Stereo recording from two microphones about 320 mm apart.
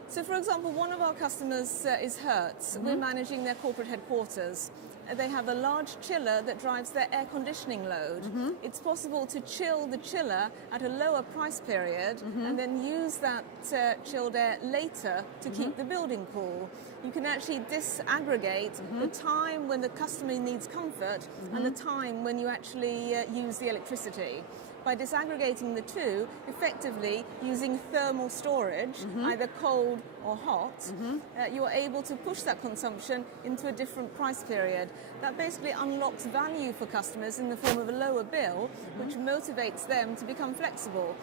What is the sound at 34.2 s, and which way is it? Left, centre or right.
A woman's voice, right.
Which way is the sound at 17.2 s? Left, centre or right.
Right.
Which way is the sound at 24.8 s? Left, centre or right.
Right.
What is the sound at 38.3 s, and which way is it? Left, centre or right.
A woman's voice, right.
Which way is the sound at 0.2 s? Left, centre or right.
Right.